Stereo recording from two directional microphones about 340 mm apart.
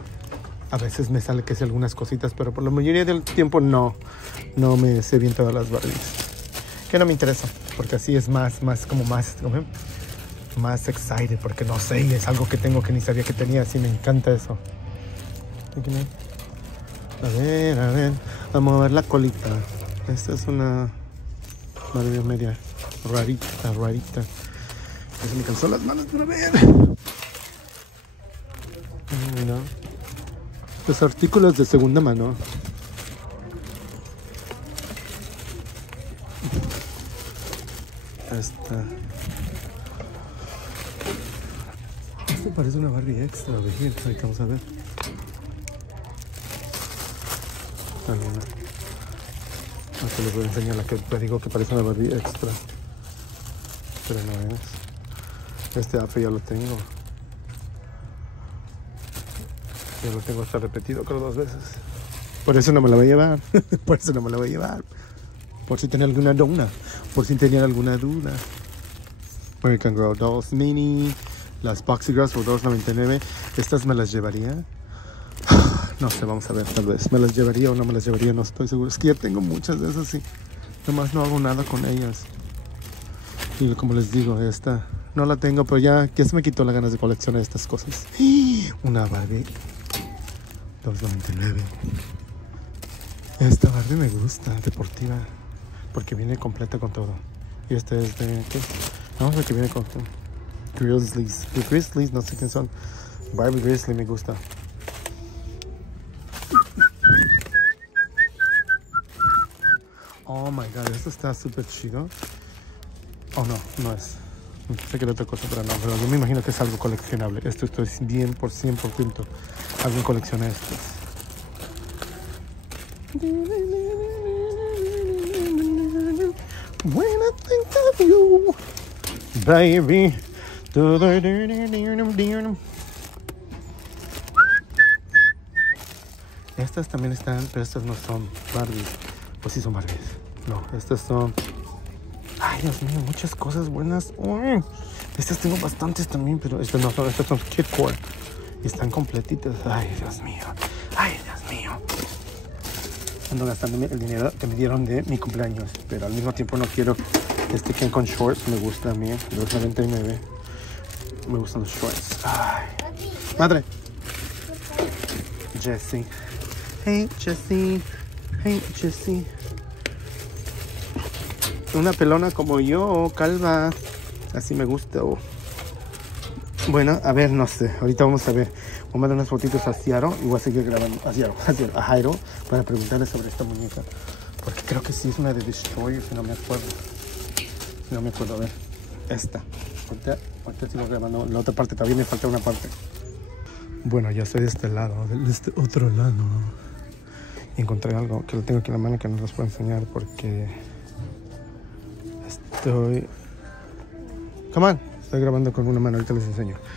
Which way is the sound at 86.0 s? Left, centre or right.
Right.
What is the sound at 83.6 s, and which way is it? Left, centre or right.
Speech, right.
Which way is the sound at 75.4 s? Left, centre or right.
Centre.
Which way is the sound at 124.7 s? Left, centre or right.
Centre.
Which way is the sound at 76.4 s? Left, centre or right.
Right.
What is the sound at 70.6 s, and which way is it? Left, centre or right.
Speech, centre.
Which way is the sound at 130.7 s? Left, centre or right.
Centre.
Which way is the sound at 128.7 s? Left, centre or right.
Centre.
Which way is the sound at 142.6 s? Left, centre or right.
Centre.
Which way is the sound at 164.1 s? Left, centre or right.
Centre.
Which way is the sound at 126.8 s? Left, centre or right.
Centre.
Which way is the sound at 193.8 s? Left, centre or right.
Centre.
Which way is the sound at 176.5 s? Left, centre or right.
Centre.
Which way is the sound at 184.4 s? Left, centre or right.
Centre.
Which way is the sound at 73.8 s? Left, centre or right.
Centre.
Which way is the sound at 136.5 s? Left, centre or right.
Centre.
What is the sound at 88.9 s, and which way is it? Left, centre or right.
Speech, right.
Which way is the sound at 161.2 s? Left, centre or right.
Centre.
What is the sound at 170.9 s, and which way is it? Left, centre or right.
Music, centre.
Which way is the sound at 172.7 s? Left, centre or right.
Centre.